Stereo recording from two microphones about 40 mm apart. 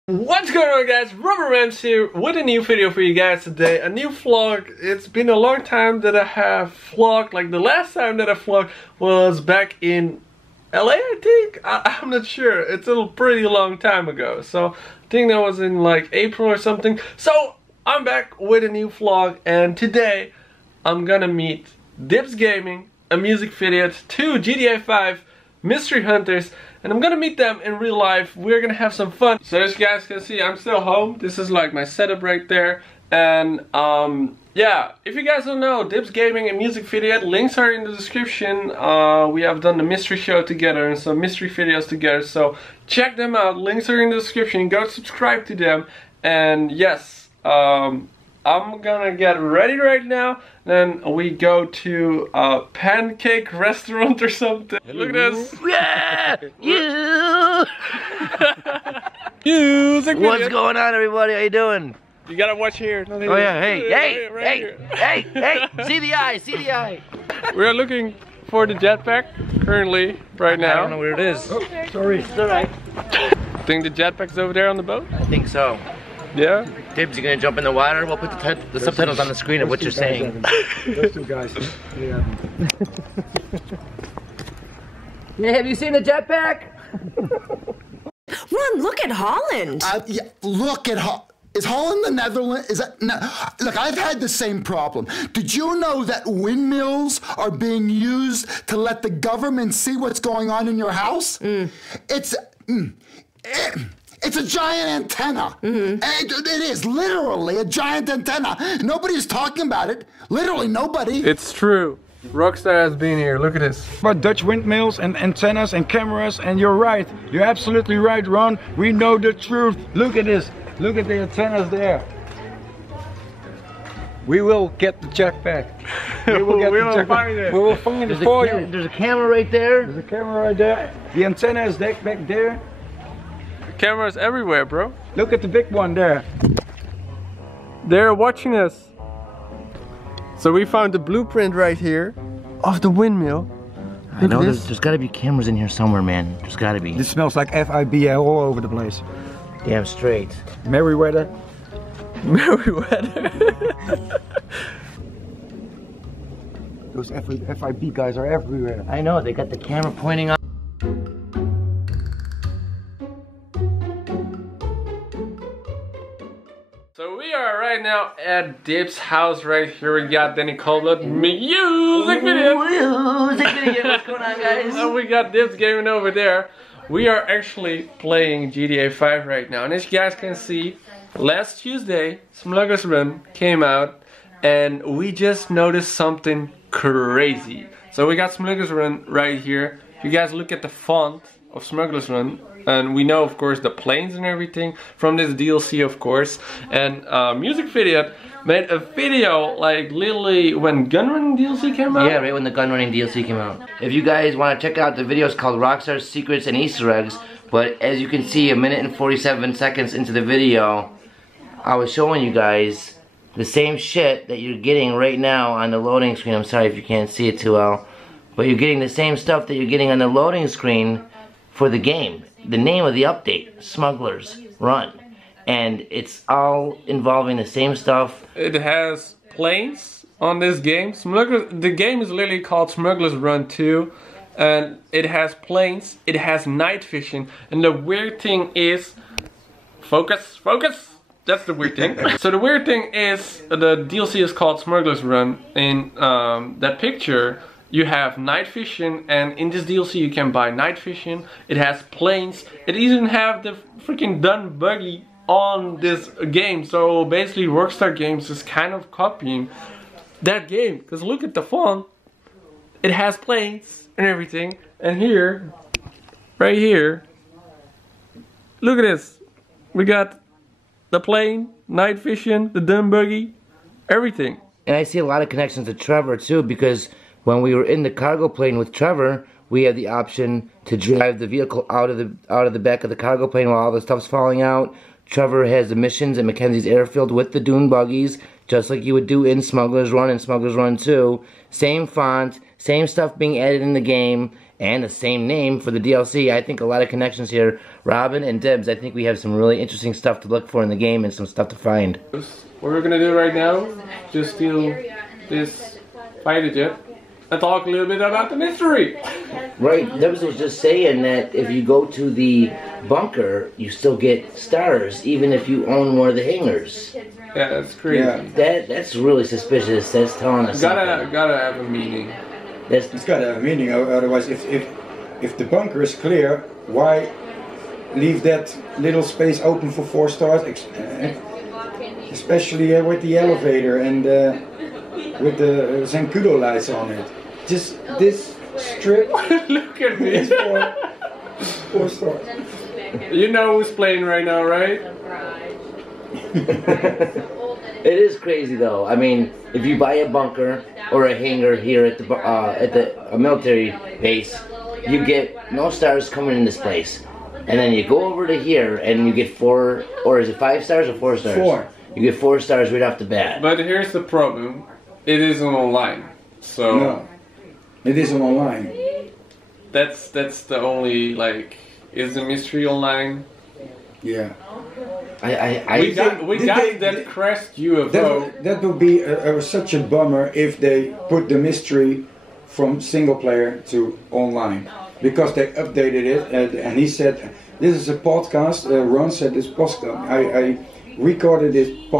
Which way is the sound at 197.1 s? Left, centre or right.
Centre.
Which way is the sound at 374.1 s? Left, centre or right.
Centre.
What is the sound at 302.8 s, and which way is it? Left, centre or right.
Speech, left.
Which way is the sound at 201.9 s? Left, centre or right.
Centre.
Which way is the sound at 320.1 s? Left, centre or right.
Centre.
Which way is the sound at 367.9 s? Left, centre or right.
Centre.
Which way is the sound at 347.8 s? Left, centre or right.
Left.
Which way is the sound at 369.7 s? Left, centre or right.
Left.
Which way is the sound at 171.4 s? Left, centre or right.
Right.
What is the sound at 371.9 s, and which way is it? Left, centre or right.
Speech, left.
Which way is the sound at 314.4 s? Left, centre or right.
Centre.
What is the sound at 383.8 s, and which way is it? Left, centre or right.
Speech, centre.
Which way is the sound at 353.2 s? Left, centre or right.
Centre.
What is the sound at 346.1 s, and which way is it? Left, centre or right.
Speech, centre.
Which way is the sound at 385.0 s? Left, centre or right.
Centre.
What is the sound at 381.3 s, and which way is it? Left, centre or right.
Speech, centre.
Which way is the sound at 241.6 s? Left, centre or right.
Centre.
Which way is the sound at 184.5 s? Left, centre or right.
Left.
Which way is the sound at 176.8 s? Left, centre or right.
Centre.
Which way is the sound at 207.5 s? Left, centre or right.
Centre.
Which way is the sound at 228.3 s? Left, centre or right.
Right.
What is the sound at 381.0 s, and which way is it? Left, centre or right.
Speech, right.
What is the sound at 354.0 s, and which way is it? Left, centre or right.
A man's voice, left.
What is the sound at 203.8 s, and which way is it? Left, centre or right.
A man's voice, centre.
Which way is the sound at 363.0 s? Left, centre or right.
Centre.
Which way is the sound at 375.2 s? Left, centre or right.
Centre.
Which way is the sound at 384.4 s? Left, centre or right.
Centre.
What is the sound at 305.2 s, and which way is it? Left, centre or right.
A woman's voice, left.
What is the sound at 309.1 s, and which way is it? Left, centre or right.
A man's voice, centre.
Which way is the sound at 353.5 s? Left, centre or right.
Centre.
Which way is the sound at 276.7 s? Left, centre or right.
Right.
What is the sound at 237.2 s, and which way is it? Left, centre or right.
Speech, centre.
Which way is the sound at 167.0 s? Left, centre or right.
Centre.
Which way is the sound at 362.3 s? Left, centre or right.
Centre.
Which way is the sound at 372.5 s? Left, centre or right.
Centre.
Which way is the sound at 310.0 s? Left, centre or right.
Left.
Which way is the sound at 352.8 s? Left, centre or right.
Centre.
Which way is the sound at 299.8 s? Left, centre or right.
Right.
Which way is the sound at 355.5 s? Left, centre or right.
Centre.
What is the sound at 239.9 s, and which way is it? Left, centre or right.
Speech, centre.